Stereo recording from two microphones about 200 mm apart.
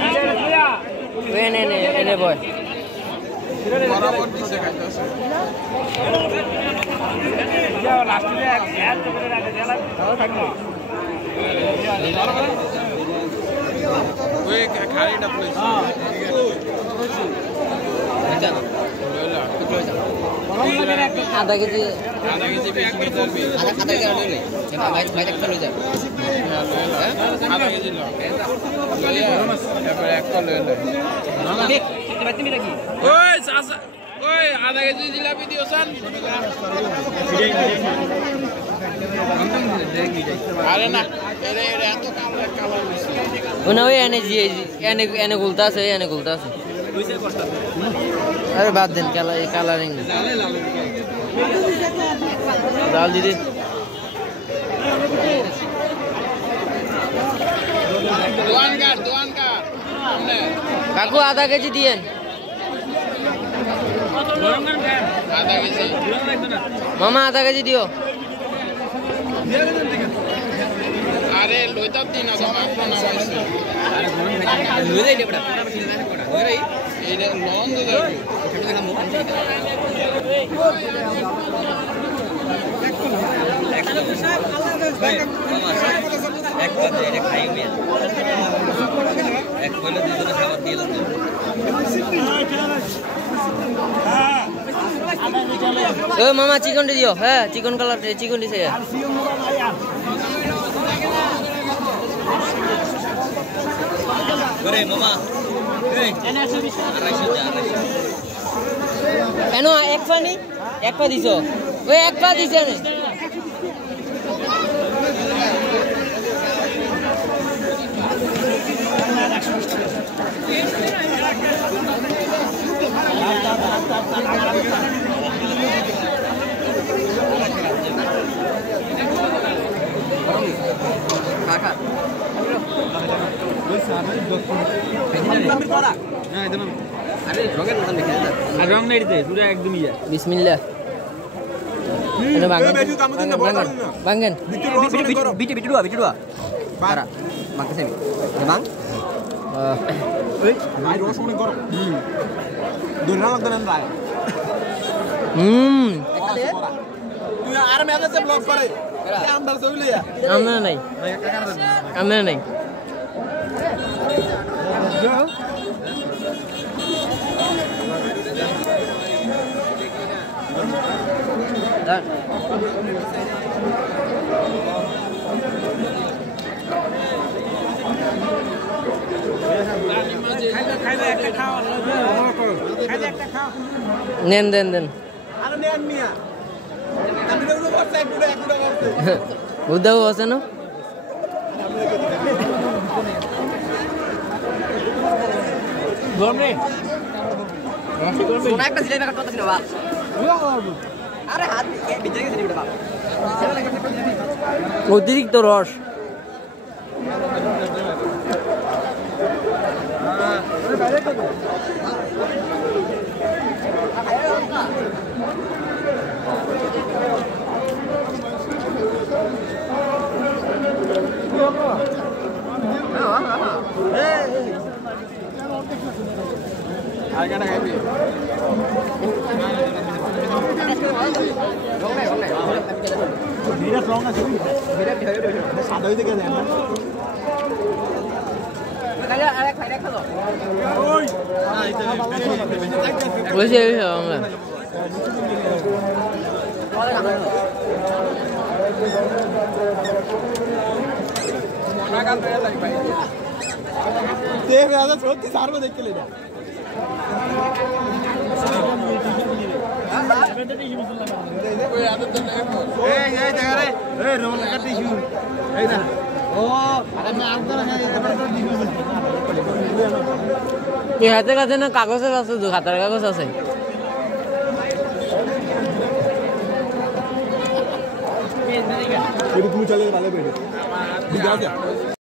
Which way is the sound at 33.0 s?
75° right (ahead or behind).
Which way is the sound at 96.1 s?
20° right (ahead or behind).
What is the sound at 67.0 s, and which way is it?
Speech, 15° right (ahead or behind).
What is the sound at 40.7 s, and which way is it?
Speech, 40° right (ahead or behind).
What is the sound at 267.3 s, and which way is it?
Speech, 25° left (ahead or behind).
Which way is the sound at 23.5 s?
50° right (ahead or behind).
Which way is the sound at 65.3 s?
50° right (ahead or behind).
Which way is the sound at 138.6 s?
55° right (ahead or behind).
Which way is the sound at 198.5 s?
Centre (ahead or behind).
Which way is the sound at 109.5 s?
25° right (ahead or behind).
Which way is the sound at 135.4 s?
45° right (ahead or behind).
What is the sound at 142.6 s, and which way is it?
Speech, 60° right (ahead or behind).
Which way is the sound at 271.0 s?
5° left (ahead or behind).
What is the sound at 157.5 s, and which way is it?
Speech, 30° right (ahead or behind).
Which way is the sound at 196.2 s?
35° left (ahead or behind).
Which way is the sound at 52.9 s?
10° right (ahead or behind).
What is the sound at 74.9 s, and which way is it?
Speech, 65° right (ahead or behind).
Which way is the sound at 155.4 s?
Centre (ahead or behind).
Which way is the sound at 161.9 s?
5° left (ahead or behind).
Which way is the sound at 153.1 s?
20° right (ahead or behind).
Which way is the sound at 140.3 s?
10° right (ahead or behind).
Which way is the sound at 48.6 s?
15° right (ahead or behind).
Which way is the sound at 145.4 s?
10° right (ahead or behind).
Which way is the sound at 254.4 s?
40° right (ahead or behind).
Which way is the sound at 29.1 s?
50° right (ahead or behind).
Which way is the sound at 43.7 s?
10° left (ahead or behind).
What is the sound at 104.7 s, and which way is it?
Speech, 55° right (ahead or behind).